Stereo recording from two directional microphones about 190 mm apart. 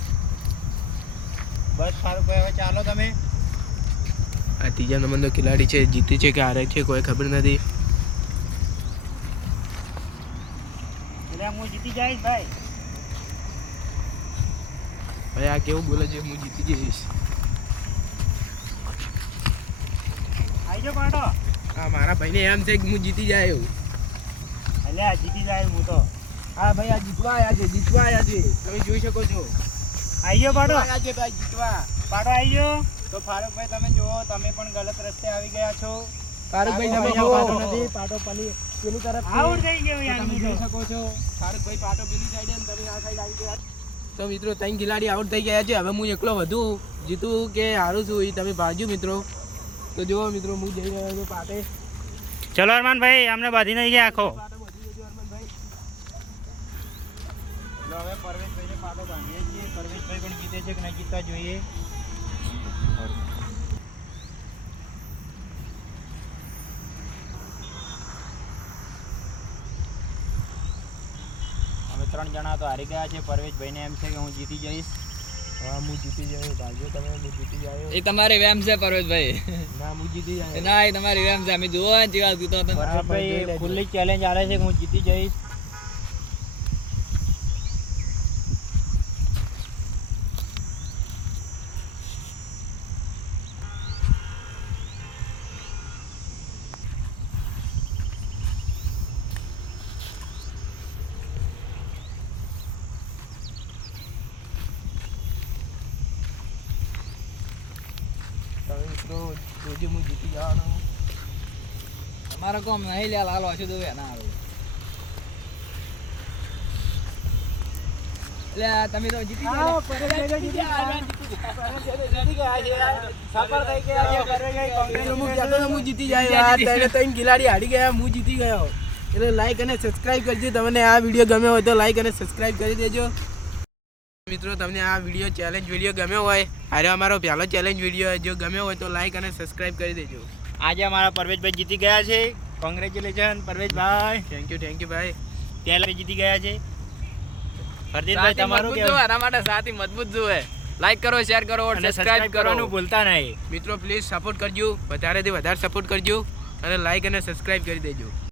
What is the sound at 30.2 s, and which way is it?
Speech, 15° left (ahead or behind).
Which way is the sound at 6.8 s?
20° left (ahead or behind).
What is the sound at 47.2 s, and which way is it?
Speech, 15° left (ahead or behind).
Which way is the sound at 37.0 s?
10° left (ahead or behind).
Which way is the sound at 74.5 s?
45° left (ahead or behind).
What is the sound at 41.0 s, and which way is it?
Speech, 20° left (ahead or behind).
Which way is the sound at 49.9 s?
25° left (ahead or behind).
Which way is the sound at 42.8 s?
10° left (ahead or behind).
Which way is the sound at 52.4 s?
Centre (ahead or behind).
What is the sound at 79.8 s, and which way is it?
Speech, 25° left (ahead or behind).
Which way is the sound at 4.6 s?
25° left (ahead or behind).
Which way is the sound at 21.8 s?
70° left (ahead or behind).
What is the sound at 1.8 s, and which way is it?
Speech, 50° left (ahead or behind).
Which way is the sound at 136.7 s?
35° left (ahead or behind).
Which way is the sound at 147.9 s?
30° left (ahead or behind).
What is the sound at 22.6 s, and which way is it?
Speech, 75° left (ahead or behind).